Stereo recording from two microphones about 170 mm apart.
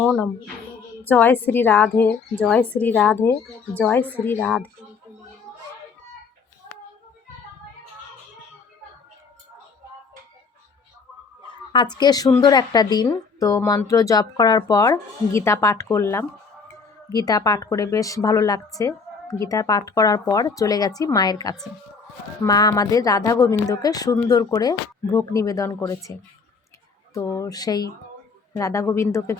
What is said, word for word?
নমঃ। জয় শ্রী রাধে, জয় শ্রী রাধে, জয় শ্রী রাধে। আজকে সুন্দর একটা দিন, তো মন্ত্র জপ করার পর গীতা পাঠ করলাম। গীতা পাঠ করে বেশ ভালো লাগছে। গীতা পাঠ করার পর চলে গেছি মায়ের কাছে। মা আমাদের রাধা গোবিন্দকে সুন্দর করে ভোগ নিবেদন করেছে, তো সেই রাধা গোবিন্দকে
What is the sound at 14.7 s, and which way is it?
A woman's voice, 20° left (ahead or behind).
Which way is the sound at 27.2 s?
15° left (ahead or behind).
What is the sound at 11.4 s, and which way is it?
Speech, 30° left (ahead or behind).